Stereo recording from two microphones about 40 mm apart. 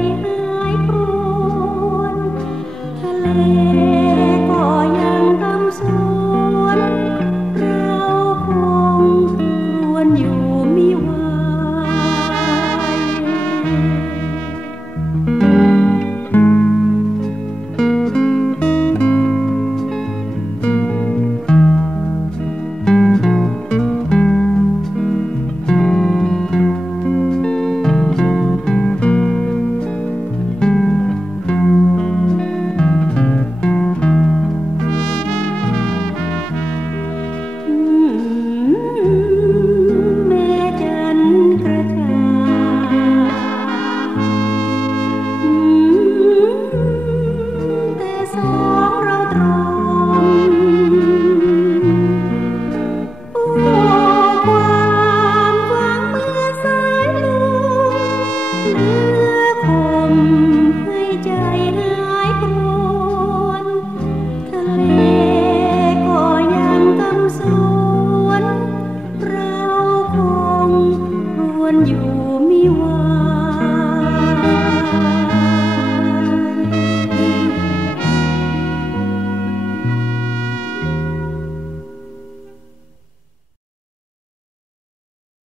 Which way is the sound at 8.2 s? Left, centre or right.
Left.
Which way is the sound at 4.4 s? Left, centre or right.
Left.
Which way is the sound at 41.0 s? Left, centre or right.
Left.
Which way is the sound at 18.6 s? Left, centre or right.
Left.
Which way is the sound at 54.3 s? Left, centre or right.
Centre.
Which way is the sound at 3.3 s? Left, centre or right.
Left.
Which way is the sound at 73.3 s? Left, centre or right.
Left.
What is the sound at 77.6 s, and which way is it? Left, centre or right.
Music, left.